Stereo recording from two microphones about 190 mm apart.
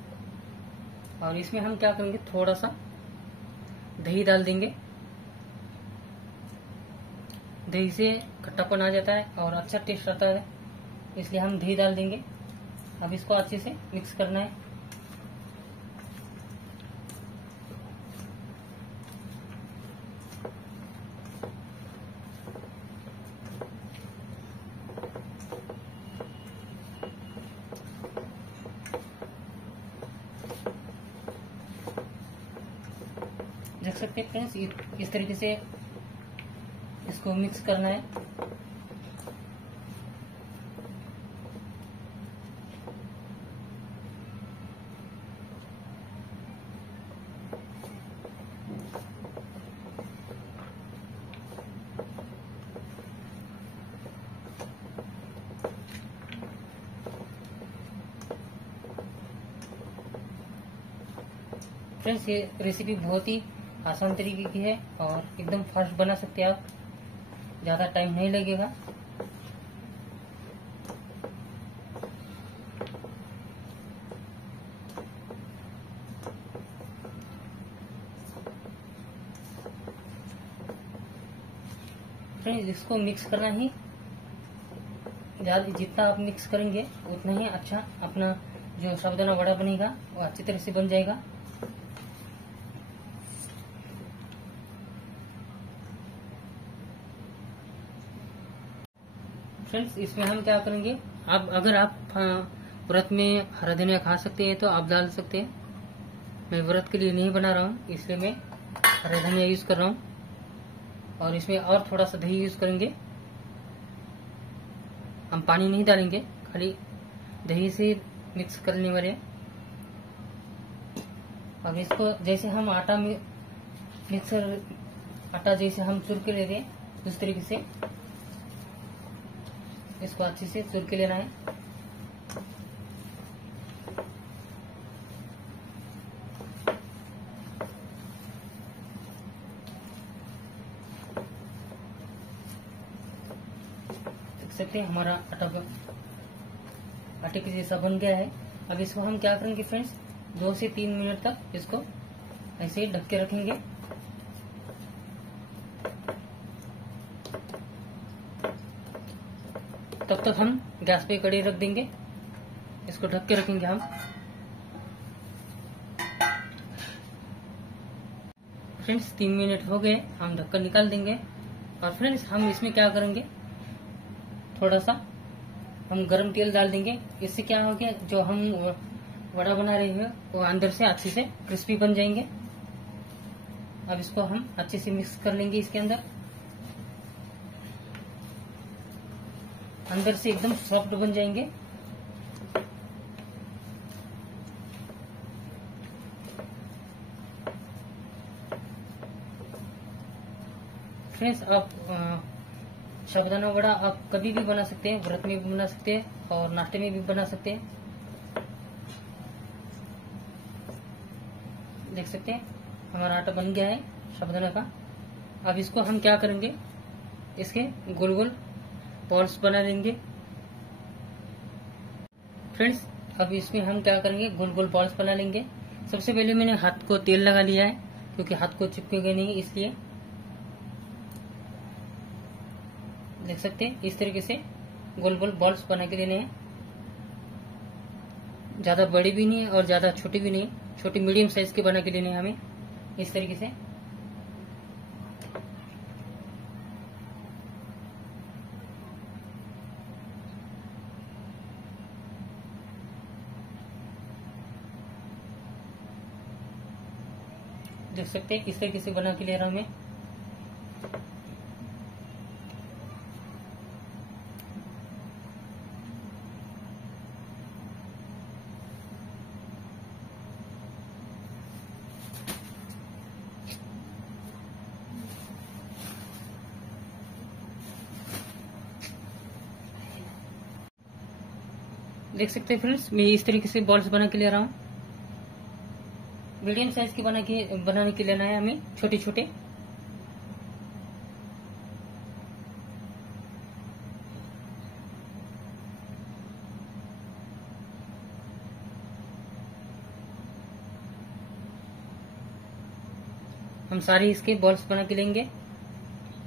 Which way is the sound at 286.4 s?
45° right (ahead or behind).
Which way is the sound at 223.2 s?
55° right (ahead or behind).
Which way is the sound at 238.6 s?
55° right (ahead or behind).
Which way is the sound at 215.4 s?
55° right (ahead or behind).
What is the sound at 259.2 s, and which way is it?
Speech, 45° right (ahead or behind).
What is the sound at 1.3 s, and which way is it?
Speech, 60° right (ahead or behind).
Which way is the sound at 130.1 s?
50° right (ahead or behind).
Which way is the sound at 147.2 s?
45° right (ahead or behind).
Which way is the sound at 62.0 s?
45° right (ahead or behind).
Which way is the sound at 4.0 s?
65° right (ahead or behind).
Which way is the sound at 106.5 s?
65° right (ahead or behind).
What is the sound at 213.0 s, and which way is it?
A woman's voice, 55° right (ahead or behind).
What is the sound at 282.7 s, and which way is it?
Speech, 60° right (ahead or behind).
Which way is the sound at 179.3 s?
60° right (ahead or behind).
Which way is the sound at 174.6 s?
50° right (ahead or behind).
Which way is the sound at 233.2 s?
50° right (ahead or behind).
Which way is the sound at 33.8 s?
45° right (ahead or behind).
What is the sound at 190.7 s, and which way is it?
A woman's voice, 50° right (ahead or behind).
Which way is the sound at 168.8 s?
65° right (ahead or behind).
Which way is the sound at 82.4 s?
50° right (ahead or behind).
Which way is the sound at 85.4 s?
45° right (ahead or behind).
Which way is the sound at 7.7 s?
65° right (ahead or behind).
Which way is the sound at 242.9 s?
45° right (ahead or behind).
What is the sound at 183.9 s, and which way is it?
A woman's voice, 50° right (ahead or behind).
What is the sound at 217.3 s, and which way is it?
Speech, 60° right (ahead or behind).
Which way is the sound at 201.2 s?
55° right (ahead or behind).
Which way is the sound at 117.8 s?
60° right (ahead or behind).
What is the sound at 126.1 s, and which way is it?
Speech, 45° right (ahead or behind).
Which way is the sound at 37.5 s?
45° right (ahead or behind).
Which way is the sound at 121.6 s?
45° right (ahead or behind).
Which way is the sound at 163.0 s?
60° right (ahead or behind).